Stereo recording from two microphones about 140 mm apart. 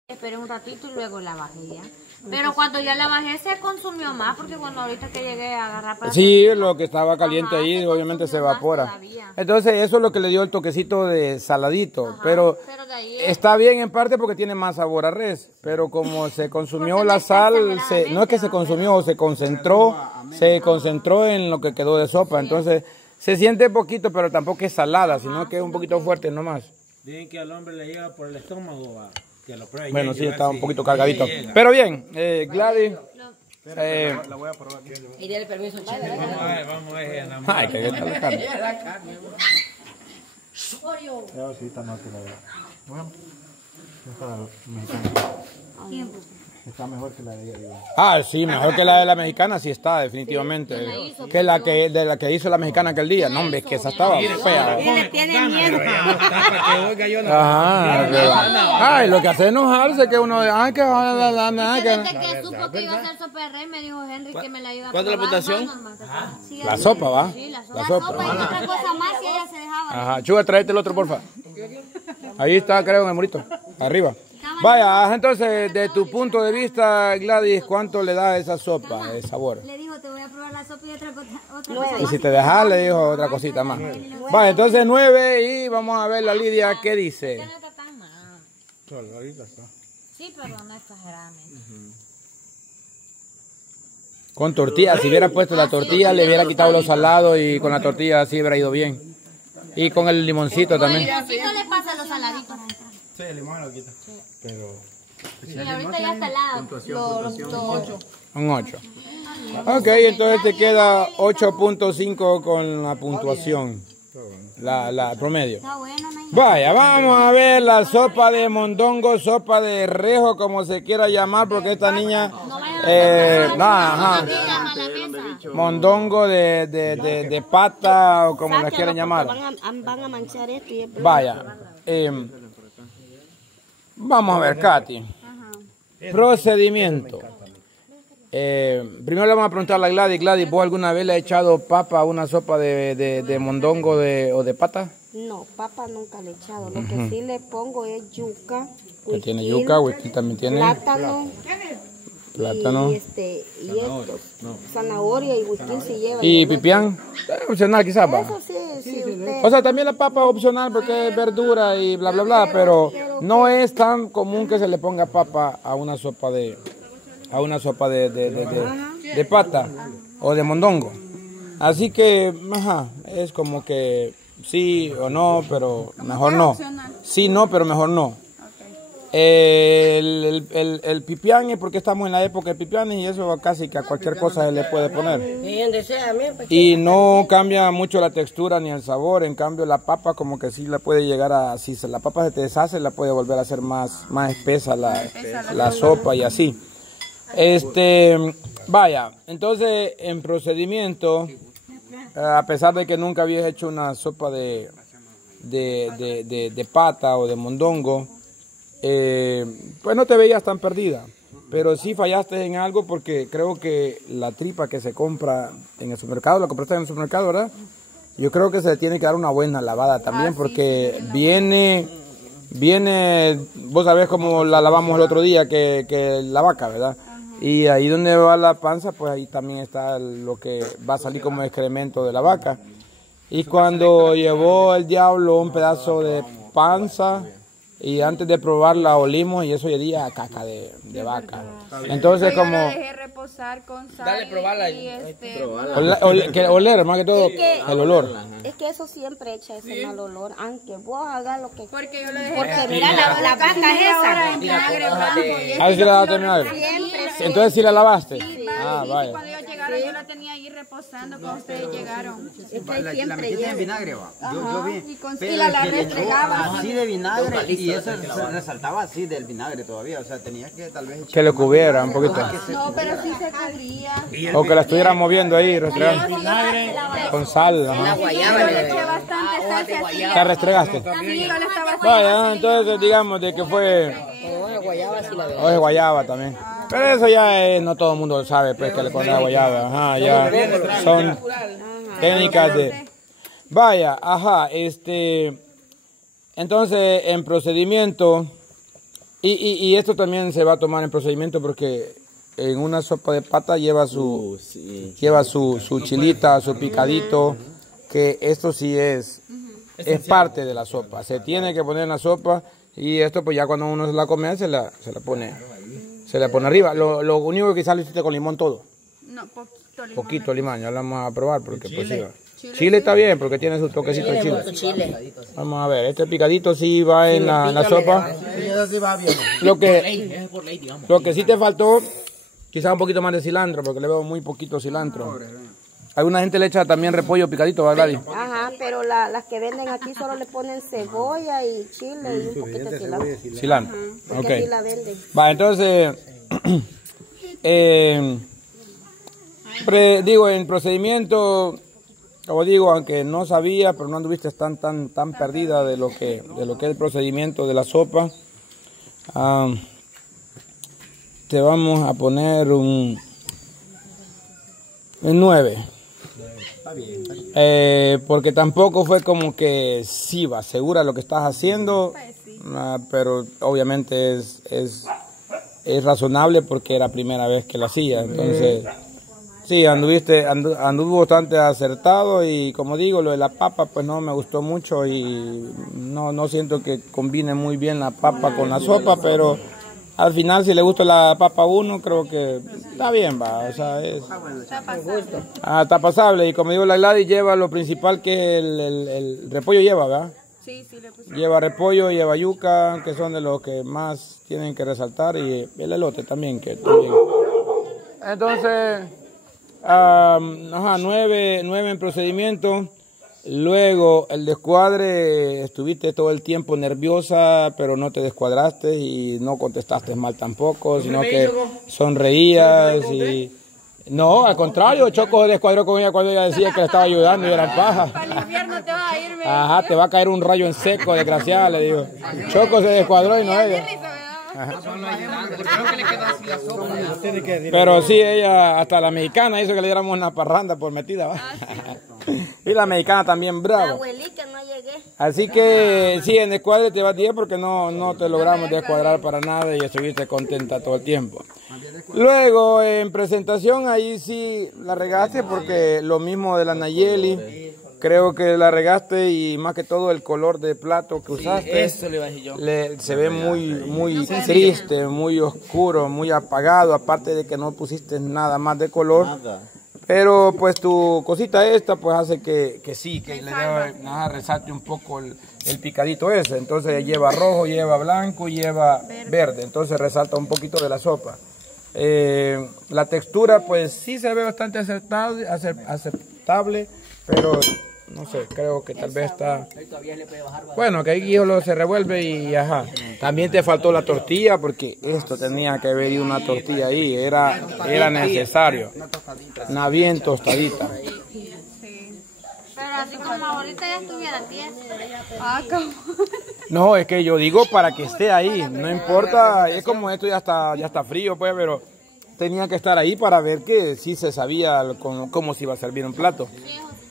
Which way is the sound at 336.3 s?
15° right (ahead or behind).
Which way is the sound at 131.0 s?
35° left (ahead or behind).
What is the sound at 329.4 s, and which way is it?
Speech, 45° left (ahead or behind).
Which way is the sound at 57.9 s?
5° right (ahead or behind).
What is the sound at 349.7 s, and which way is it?
Speech, 40° left (ahead or behind).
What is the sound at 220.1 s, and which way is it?
Speech, 15° left (ahead or behind).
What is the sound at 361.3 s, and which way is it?
Speech, 50° left (ahead or behind).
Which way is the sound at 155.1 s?
30° right (ahead or behind).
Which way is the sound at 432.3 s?
60° left (ahead or behind).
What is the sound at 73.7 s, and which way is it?
Speech, 50° left (ahead or behind).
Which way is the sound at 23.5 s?
20° left (ahead or behind).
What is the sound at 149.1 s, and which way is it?
A man's voice, 40° left (ahead or behind).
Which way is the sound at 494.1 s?
10° left (ahead or behind).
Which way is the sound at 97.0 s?
25° left (ahead or behind).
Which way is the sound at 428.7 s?
5° right (ahead or behind).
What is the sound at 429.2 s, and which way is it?
A man's voice, 40° left (ahead or behind).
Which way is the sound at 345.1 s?
45° left (ahead or behind).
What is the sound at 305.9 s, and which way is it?
A man's voice, 35° left (ahead or behind).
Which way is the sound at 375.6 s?
35° left (ahead or behind).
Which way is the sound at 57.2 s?
20° right (ahead or behind).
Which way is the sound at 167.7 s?
25° left (ahead or behind).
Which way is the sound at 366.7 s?
30° left (ahead or behind).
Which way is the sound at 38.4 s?
35° right (ahead or behind).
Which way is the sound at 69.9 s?
10° left (ahead or behind).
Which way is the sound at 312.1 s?
25° left (ahead or behind).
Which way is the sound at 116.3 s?
45° left (ahead or behind).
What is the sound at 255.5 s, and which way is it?
A man's voice, 50° left (ahead or behind).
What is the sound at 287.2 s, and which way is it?
Speech, 45° left (ahead or behind).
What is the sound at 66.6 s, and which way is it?
Speech, 30° left (ahead or behind).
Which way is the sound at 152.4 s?
35° left (ahead or behind).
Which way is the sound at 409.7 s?
30° left (ahead or behind).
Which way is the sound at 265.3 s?
30° left (ahead or behind).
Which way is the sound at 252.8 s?
60° right (ahead or behind).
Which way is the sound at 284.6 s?
55° left (ahead or behind).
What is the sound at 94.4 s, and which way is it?
A man's voice, 40° left (ahead or behind).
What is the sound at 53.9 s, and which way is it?
A man's voice, 35° left (ahead or behind).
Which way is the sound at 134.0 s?
35° left (ahead or behind).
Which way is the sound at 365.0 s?
50° left (ahead or behind).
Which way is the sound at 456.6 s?
35° left (ahead or behind).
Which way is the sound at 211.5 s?
35° left (ahead or behind).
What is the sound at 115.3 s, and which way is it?
Speech, 45° left (ahead or behind).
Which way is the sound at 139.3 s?
15° left (ahead or behind).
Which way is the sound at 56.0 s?
40° right (ahead or behind).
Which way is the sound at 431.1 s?
40° left (ahead or behind).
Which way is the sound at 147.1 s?
5° right (ahead or behind).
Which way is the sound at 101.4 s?
35° left (ahead or behind).